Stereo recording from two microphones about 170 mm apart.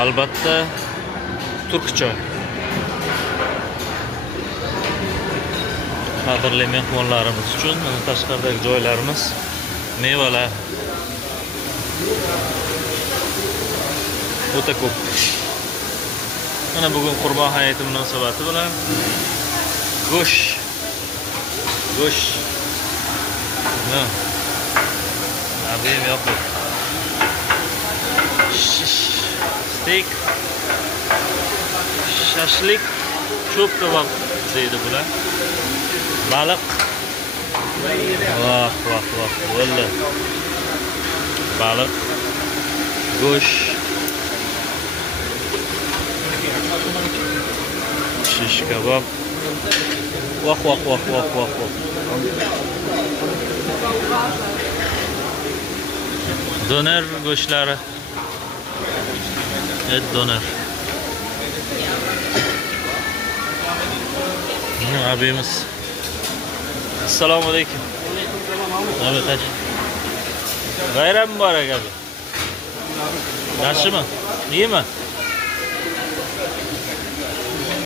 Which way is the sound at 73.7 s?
10° right (ahead or behind).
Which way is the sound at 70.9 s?
5° right (ahead or behind).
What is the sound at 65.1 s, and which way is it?
Speech, 15° right (ahead or behind).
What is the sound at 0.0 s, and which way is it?
Speech, 5° right (ahead or behind).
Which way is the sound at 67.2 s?
5° right (ahead or behind).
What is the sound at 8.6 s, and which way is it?
Speech, 25° right (ahead or behind).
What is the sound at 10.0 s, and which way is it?
Speech, centre (ahead or behind).